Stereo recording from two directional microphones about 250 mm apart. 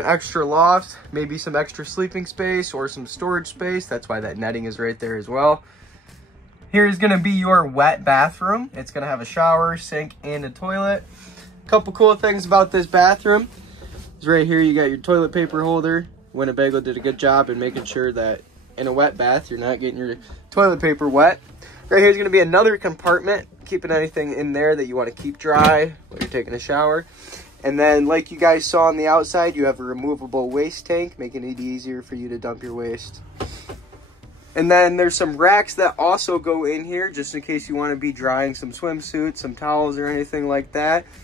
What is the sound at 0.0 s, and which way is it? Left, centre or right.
Speech, centre.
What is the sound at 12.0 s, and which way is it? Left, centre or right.
Speech, centre.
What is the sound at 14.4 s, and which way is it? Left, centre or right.
Speech, right.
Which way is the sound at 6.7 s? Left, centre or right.
Centre.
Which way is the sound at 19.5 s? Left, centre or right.
Right.